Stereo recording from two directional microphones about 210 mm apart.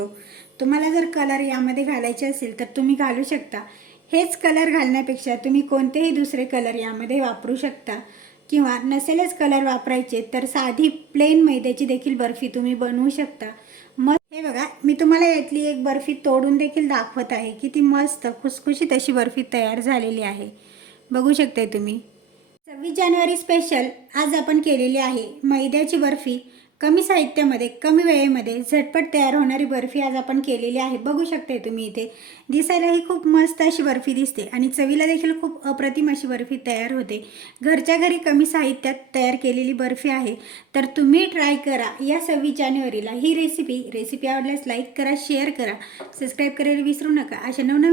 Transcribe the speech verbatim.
तुम्हाला जर कलर यामध्ये घालायचे असेल तर तुम्ही घालू शकता। हेच कलर घालण्यापेक्षा तुम्ही कोणतेही दुसरे कलर यामध्ये वापरू शकता, किंवा नसेलच कलर वापरायचे तर साधी प्लेन मैद्याची देखील बर्फी तुम्ही बनवू शकता। मग हे बघा, मी तुम्हाला यातली एक बर्फी तोडून देखील दाखवत आहे की ती मस्त खुसखुशीत अशी बर्फी तयार झालेली आहे, बघू शकताय तुम्ही। सव्वीस जानेवारी स्पेशल आज आपण केलेली आहे मैद्याची बर्फी। कमी साहित्यामध्ये कमी वेळेमध्ये झटपट तयार होणारी बर्फी आज आपण केलेली आहे, बघू शकताय तुम्ही। इथे दिसायलाही खूप मस्त अशी बर्फी दिसते आणि चवीला देखील खूप अप्रतिम अशी बर्फी तयार होते। घरच्या घरी कमी साहित्यात तयार केलेली बर्फी आहे, तर तुम्ही ट्राय करा या सव्वीस जानेवारीला ही रेसिपी। रेसिपी आवडल्यास लाईक करा, शेअर करा, सबस्क्राईब करायला विसरू नका। अशा नवनवीन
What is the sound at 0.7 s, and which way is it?
A woman's voice, 55° right (ahead or behind).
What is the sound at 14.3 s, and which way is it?
A woman's voice, 55° right (ahead or behind).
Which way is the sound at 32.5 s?
55° right (ahead or behind).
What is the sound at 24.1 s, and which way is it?
A woman's voice, 40° right (ahead or behind).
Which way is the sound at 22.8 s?
40° right (ahead or behind).